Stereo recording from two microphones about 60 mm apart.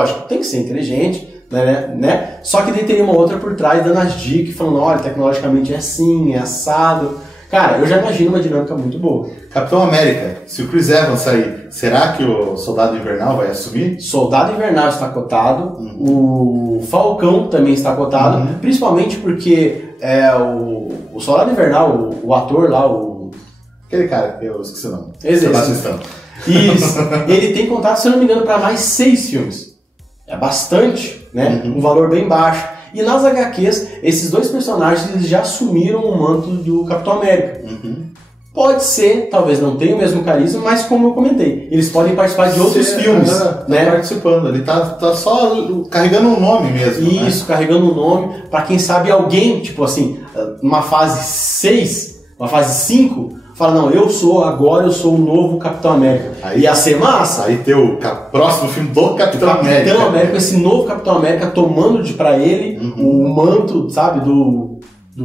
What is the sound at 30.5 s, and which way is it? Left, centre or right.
A man's voice, centre.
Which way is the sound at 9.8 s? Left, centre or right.
Centre.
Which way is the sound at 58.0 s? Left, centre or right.
Centre.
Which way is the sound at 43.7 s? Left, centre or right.
Centre.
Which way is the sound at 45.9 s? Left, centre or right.
Centre.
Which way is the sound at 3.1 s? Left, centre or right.
Centre.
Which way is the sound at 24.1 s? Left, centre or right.
Centre.